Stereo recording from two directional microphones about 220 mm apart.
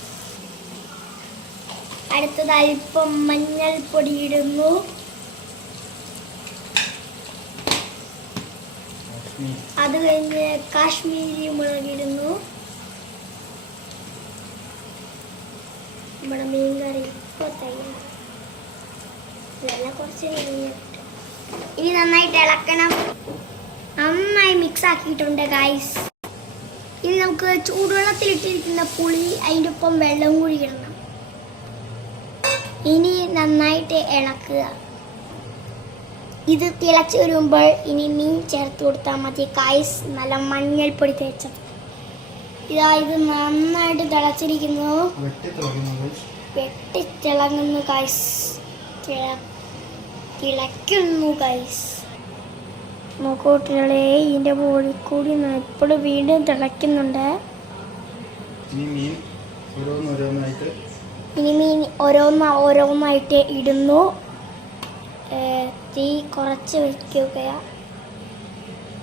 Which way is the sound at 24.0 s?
40° right (ahead or behind).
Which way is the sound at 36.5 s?
25° right (ahead or behind).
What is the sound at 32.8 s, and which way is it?
Child singing, 40° right (ahead or behind).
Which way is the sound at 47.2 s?
20° right (ahead or behind).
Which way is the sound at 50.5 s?
20° right (ahead or behind).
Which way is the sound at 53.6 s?
15° right (ahead or behind).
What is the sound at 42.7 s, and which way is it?
A child's voice, 20° right (ahead or behind).